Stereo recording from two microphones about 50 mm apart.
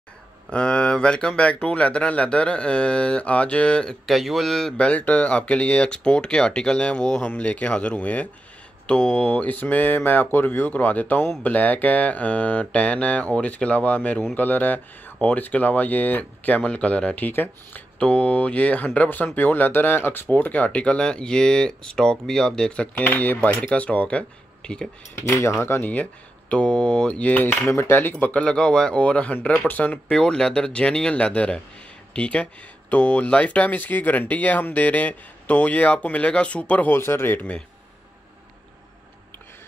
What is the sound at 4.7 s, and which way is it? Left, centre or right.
Speech, left.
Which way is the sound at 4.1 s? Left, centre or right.
Centre.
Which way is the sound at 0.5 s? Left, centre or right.
Left.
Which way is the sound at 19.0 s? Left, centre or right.
Left.